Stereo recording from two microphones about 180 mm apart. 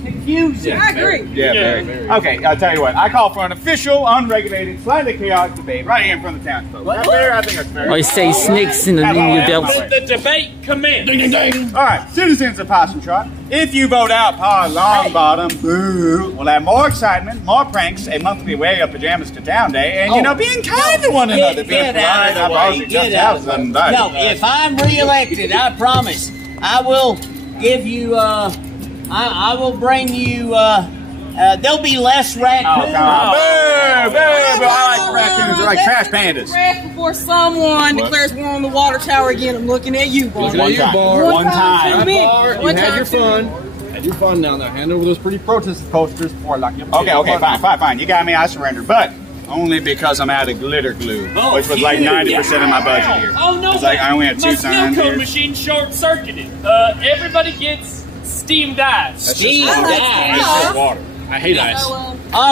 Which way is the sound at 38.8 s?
Centre (ahead or behind).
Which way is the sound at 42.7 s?
70° right (ahead or behind).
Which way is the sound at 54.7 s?
45° right (ahead or behind).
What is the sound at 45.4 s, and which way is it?
Speech, 20° right (ahead or behind).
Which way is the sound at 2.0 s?
15° right (ahead or behind).